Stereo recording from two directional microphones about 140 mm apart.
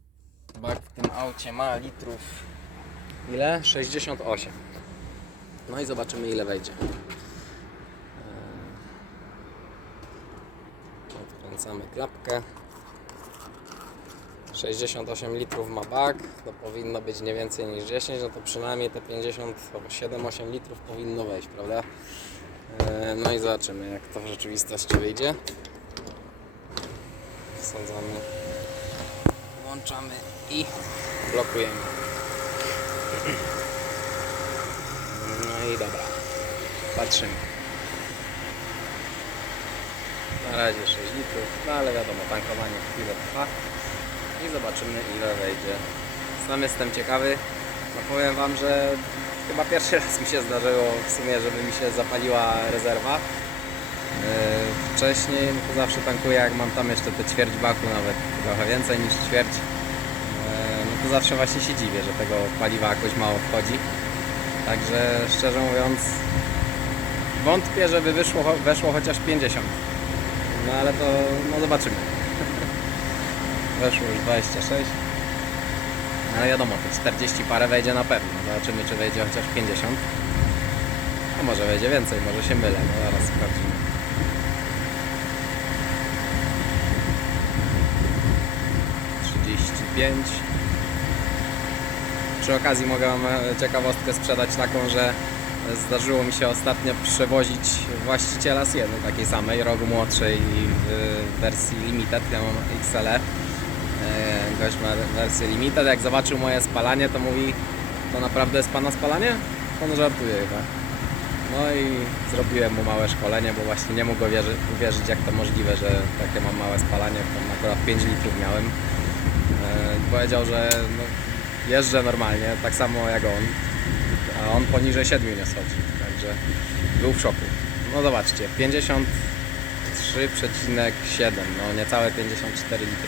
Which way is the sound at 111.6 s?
20° right (ahead or behind).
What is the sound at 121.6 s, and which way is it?
Speech, 15° right (ahead or behind).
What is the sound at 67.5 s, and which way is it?
Speech, 20° right (ahead or behind).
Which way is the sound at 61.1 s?
20° right (ahead or behind).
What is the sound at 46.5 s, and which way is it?
Speech, 15° right (ahead or behind).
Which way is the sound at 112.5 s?
10° right (ahead or behind).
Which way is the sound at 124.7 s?
20° right (ahead or behind).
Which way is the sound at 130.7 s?
10° right (ahead or behind).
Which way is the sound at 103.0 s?
15° right (ahead or behind).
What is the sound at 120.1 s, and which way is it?
Speech, 20° right (ahead or behind).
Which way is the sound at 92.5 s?
20° right (ahead or behind).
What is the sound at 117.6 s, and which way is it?
Speech, 15° right (ahead or behind).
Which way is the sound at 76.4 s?
15° right (ahead or behind).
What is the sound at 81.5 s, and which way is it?
Speech, 10° right (ahead or behind).